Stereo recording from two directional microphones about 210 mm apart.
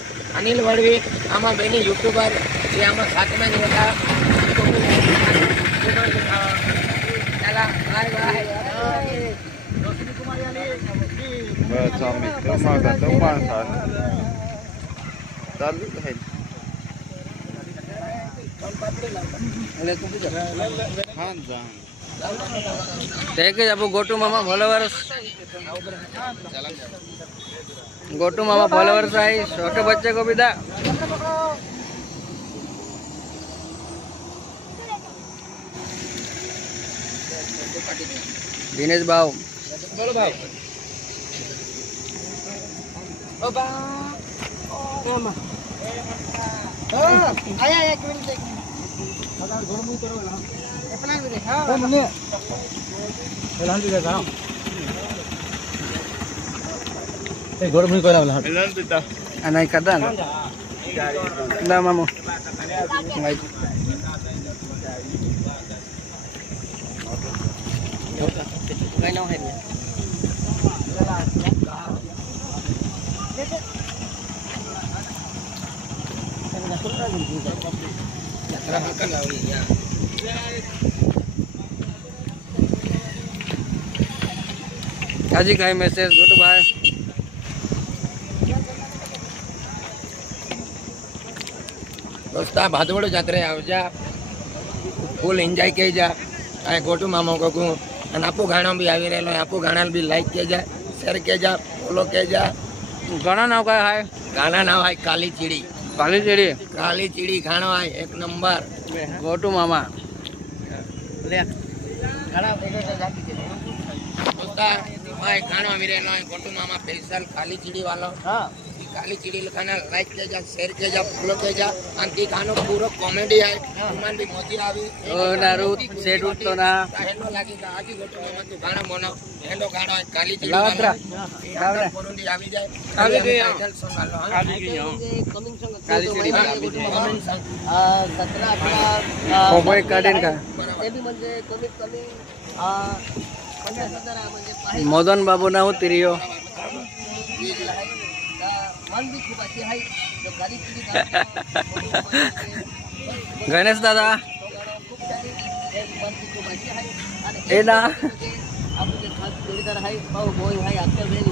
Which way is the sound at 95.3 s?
10° right (ahead or behind).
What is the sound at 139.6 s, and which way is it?
Speech, 10° right (ahead or behind).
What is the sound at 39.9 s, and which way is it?
Speech, 50° right (ahead or behind).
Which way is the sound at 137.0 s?
45° left (ahead or behind).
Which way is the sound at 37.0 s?
60° right (ahead or behind).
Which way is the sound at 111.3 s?
55° left (ahead or behind).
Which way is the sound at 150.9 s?
5° right (ahead or behind).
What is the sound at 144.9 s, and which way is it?
Speech, 5° right (ahead or behind).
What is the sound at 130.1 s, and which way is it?
Speech, 50° right (ahead or behind).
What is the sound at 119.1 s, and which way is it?
Speech, 50° right (ahead or behind).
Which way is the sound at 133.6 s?
20° left (ahead or behind).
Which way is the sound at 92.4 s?
5° right (ahead or behind).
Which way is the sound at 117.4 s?
30° right (ahead or behind).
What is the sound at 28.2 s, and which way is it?
Speech, 5° right (ahead or behind).